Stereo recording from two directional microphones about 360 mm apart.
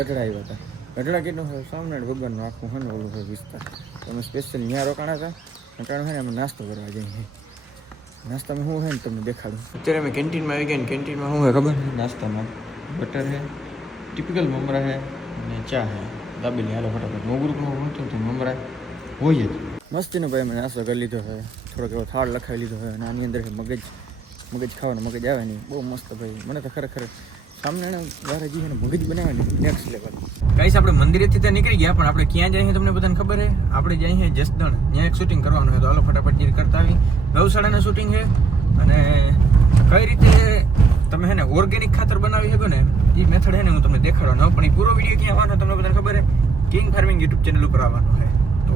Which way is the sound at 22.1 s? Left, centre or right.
Right.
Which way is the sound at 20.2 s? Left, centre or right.
Right.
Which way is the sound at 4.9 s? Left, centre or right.
Right.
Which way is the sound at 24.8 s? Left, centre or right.
Right.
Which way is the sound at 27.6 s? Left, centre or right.
Right.